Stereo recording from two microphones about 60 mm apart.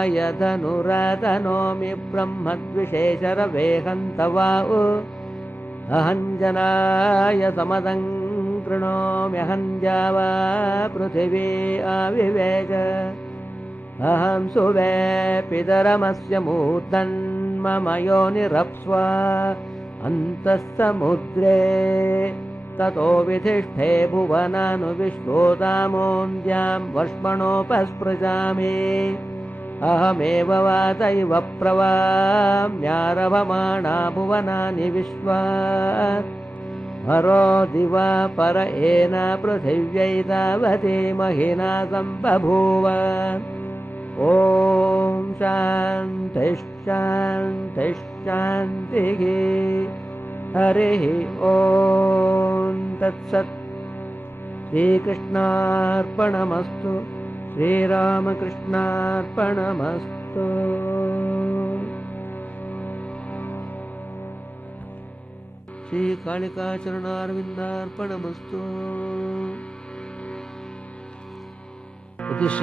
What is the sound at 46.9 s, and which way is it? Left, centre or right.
Music, left.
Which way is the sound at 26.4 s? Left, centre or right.
Left.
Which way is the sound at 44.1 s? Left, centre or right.
Left.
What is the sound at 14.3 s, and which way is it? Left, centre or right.
Music, centre.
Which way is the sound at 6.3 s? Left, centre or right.
Centre.